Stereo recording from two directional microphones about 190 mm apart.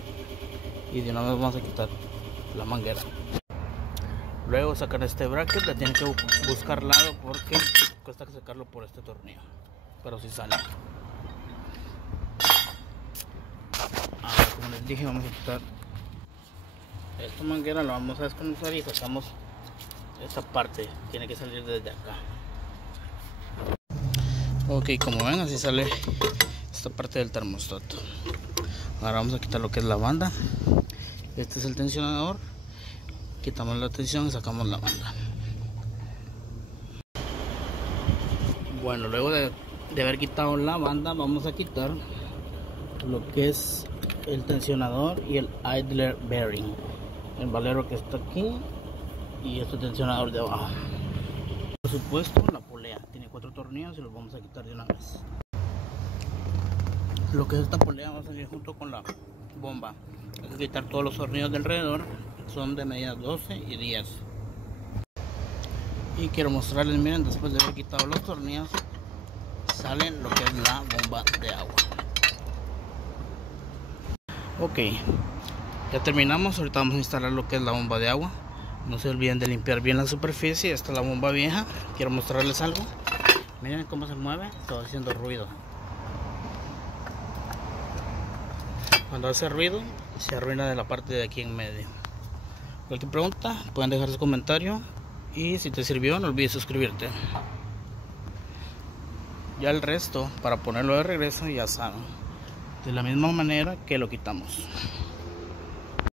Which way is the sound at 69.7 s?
Centre (ahead or behind).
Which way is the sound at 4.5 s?
Centre (ahead or behind).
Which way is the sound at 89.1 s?
10° right (ahead or behind).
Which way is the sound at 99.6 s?
Centre (ahead or behind).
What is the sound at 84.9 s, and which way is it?
Speech, 10° left (ahead or behind).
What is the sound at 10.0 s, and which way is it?
Speech, 5° left (ahead or behind).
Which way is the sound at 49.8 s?
5° left (ahead or behind).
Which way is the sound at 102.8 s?
Centre (ahead or behind).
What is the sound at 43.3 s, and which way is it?
Speech, 20° left (ahead or behind).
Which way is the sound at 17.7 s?
10° left (ahead or behind).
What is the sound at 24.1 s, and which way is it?
Speech, centre (ahead or behind).